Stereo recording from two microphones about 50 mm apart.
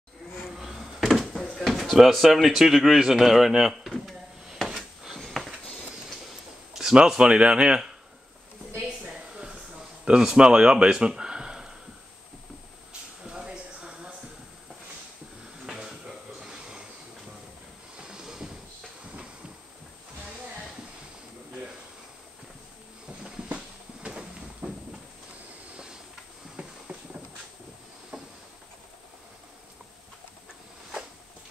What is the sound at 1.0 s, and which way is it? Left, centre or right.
Drawer open or close, centre.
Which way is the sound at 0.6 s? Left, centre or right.
Centre.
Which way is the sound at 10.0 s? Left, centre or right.
Centre.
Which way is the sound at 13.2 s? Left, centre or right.
Centre.